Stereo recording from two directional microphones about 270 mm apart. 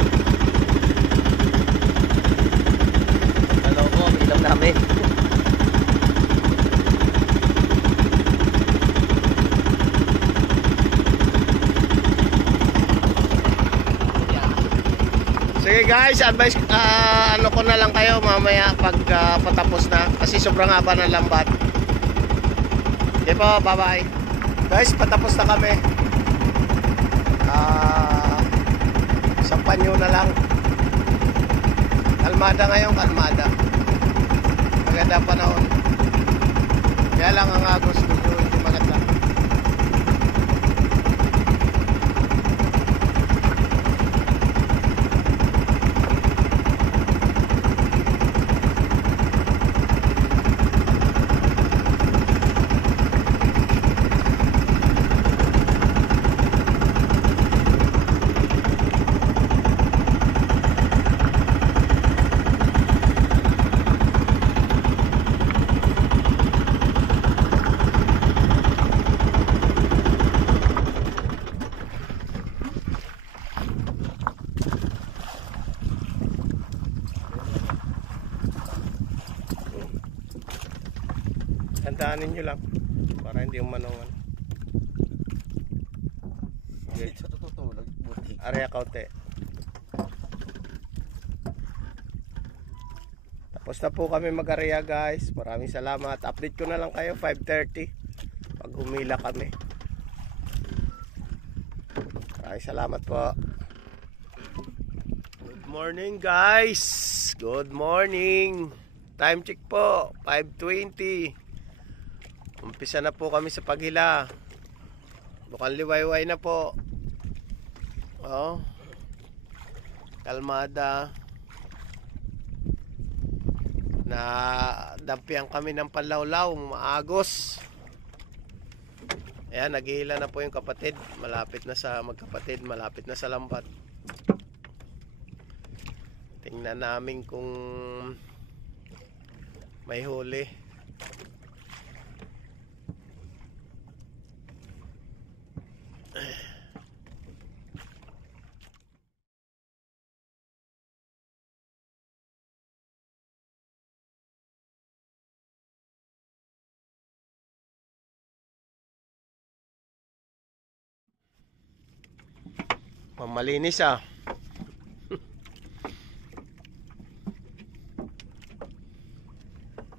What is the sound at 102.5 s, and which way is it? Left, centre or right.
Speech, centre.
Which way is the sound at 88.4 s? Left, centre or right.
Centre.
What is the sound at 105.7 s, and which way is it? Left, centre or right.
Speech, centre.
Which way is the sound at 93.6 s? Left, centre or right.
Centre.